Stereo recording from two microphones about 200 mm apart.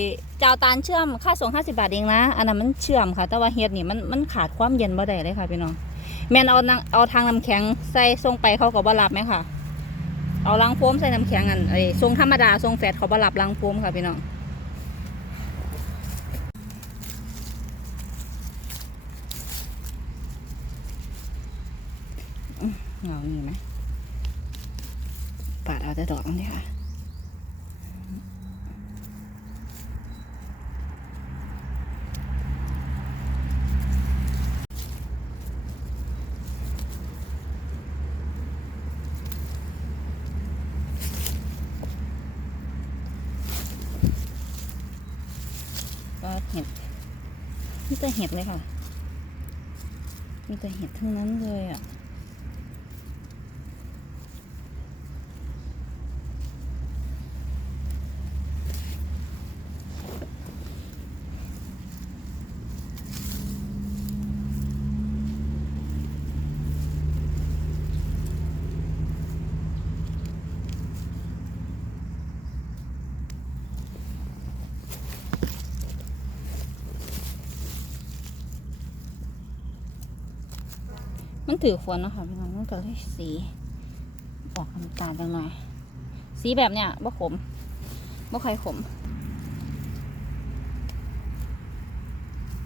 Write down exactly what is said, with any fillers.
เจ้าตาลเชื่อมค่าส่งห้าสิบบาทเองนะอันนั้นมันเชื่อมค่ะแต่ว่าเฮ็ดนี่มันมันขาดความเย็นบ่ได้เลยค่ะพี่น้องแม่นเอาเอาทางน้ำแข็งใส่ส่งไปเขาก็บ่รับไหมค่ะเอาลังโฟมใส่น้ำแข็งอันไอ้ส่งธรรมดาส่งแฟตเขาบ่รับลังโฟมค่ะพี่น้องเงานี่ไหมปาดเอาแต่ดอกนี่ค่ะก็เห็ดมีแต่เห็ดเลยค่ะมีแต่เห็ดทั้งนั้นเลยอ่ะมันถือฝนนะคะพี่น้องมันก็เลยสีออกน้ำตาลจังหน่อยสีแบบเนี้ยบ่ขมบ่ใครขม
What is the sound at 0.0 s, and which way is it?
Speech, 30° left (ahead or behind).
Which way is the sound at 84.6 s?
30° left (ahead or behind).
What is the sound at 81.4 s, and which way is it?
Speech, 30° left (ahead or behind).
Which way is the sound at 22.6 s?
35° left (ahead or behind).